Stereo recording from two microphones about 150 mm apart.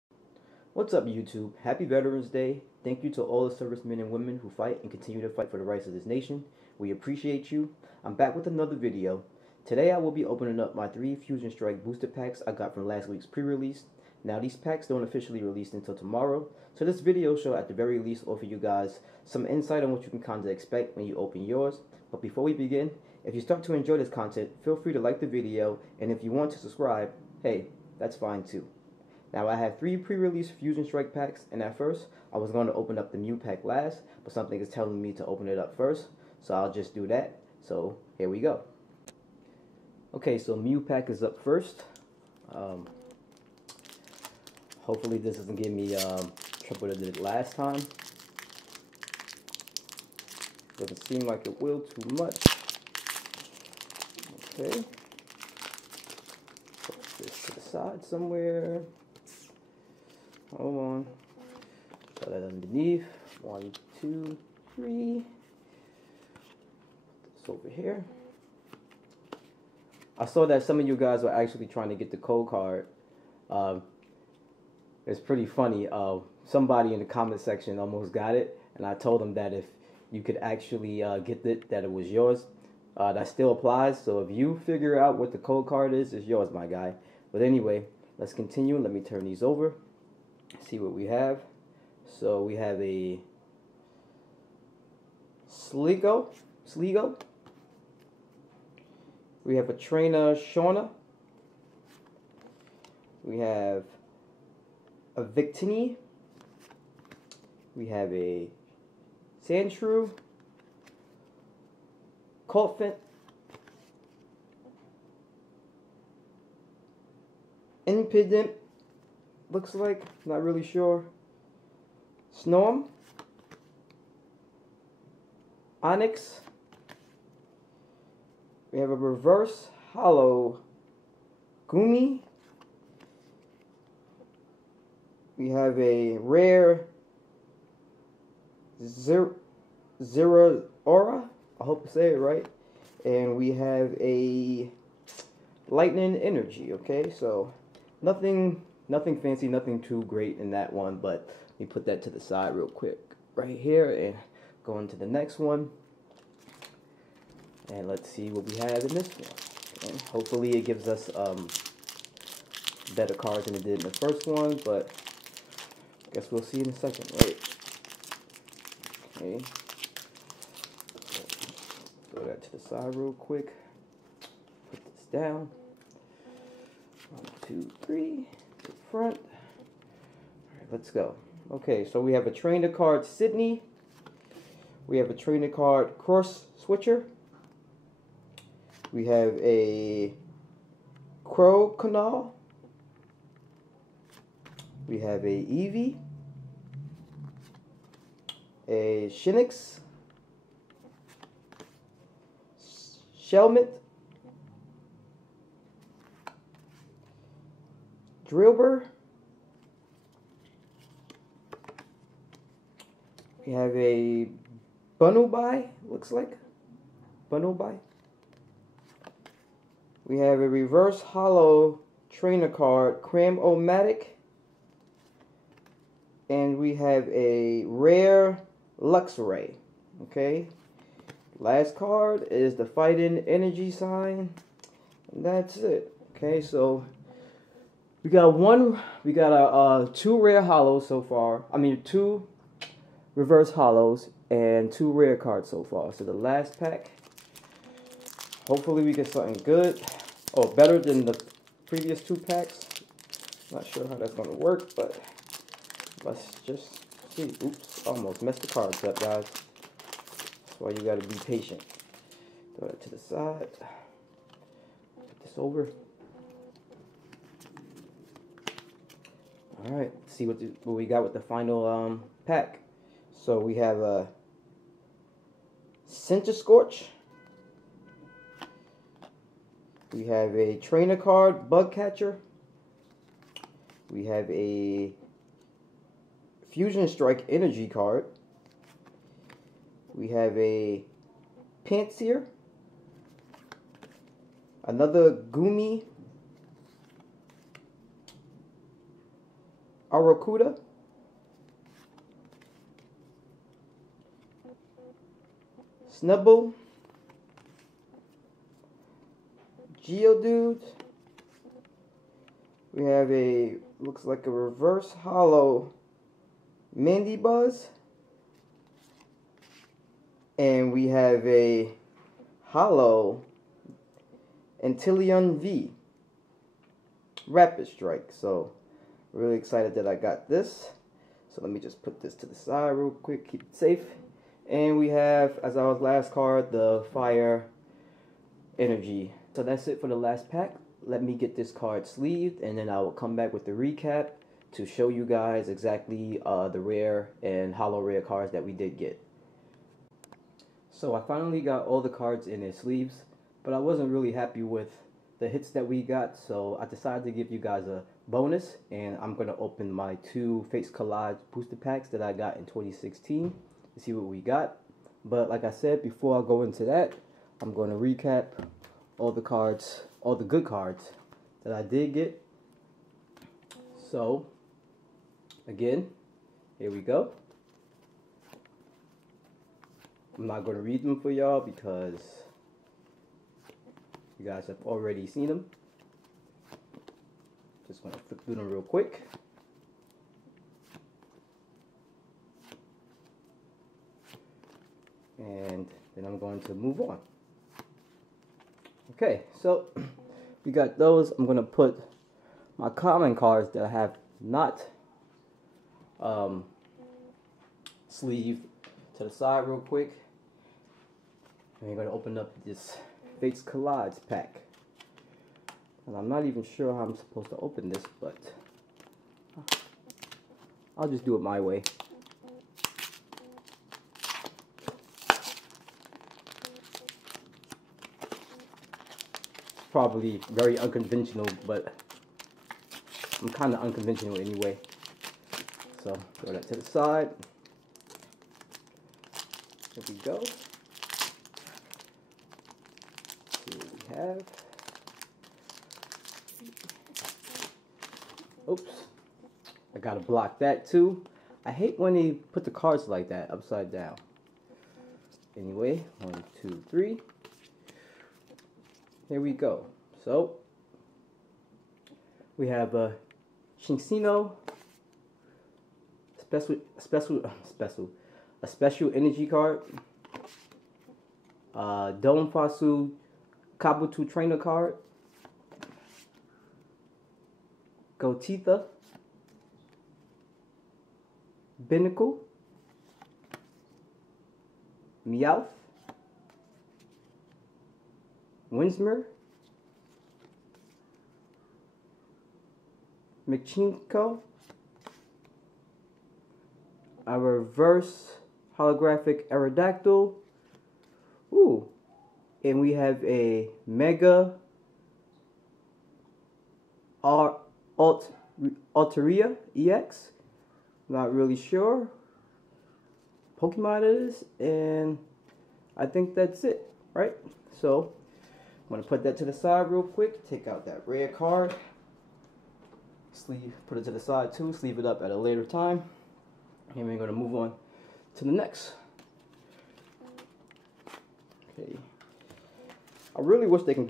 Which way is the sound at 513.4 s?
10° left (ahead or behind).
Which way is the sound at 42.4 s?
Centre (ahead or behind).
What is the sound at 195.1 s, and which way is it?
Speech, 10° left (ahead or behind).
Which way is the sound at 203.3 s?
5° left (ahead or behind).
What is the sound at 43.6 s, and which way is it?
Crumpling, centre (ahead or behind).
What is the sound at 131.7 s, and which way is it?
Speech, 15° left (ahead or behind).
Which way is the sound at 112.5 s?
5° left (ahead or behind).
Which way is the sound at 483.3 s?
Centre (ahead or behind).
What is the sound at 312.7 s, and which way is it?
Speech, 10° left (ahead or behind).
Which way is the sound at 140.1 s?
10° left (ahead or behind).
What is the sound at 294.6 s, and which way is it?
Speech, 10° left (ahead or behind).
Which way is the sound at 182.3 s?
5° left (ahead or behind).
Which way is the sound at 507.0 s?
10° left (ahead or behind).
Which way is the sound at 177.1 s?
Centre (ahead or behind).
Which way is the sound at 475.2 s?
Centre (ahead or behind).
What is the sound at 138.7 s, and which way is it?
Speech, 35° left (ahead or behind).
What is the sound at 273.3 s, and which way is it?
Speech, 25° left (ahead or behind).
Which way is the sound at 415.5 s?
Centre (ahead or behind).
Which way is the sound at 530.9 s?
Centre (ahead or behind).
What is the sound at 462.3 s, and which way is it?
Speech, 10° left (ahead or behind).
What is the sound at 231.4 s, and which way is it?
Speech, 5° left (ahead or behind).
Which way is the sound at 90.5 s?
15° left (ahead or behind).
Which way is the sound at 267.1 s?
Centre (ahead or behind).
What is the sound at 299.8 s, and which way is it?
Speech, 5° left (ahead or behind).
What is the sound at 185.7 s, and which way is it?
Speech, 5° left (ahead or behind).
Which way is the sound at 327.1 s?
5° left (ahead or behind).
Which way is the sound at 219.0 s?
5° right (ahead or behind).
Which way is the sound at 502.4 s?
10° left (ahead or behind).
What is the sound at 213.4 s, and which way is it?
Speech, 10° left (ahead or behind).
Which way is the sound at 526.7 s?
Centre (ahead or behind).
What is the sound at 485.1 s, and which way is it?
Speech, 10° left (ahead or behind).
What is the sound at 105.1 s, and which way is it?
Speech, 10° left (ahead or behind).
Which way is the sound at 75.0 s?
5° right (ahead or behind).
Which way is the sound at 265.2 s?
15° left (ahead or behind).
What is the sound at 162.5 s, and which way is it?
Speech, centre (ahead or behind).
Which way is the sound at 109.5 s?
5° left (ahead or behind).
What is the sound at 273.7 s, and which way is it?
Speech, 35° left (ahead or behind).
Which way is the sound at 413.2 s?
10° right (ahead or behind).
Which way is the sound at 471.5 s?
10° left (ahead or behind).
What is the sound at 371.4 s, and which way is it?
Speech, 15° right (ahead or behind).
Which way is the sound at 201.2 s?
5° right (ahead or behind).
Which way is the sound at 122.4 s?
5° left (ahead or behind).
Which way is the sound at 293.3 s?
5° right (ahead or behind).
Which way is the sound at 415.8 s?
20° right (ahead or behind).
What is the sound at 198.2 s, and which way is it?
Speech, 5° left (ahead or behind).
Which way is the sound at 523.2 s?
25° left (ahead or behind).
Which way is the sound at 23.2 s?
Centre (ahead or behind).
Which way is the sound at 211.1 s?
5° right (ahead or behind).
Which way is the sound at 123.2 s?
5° right (ahead or behind).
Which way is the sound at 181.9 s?
15° left (ahead or behind).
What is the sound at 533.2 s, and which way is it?
Speech, 5° left (ahead or behind).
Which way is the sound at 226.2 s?
10° left (ahead or behind).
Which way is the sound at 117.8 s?
10° left (ahead or behind).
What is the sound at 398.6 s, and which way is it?
Speech, centre (ahead or behind).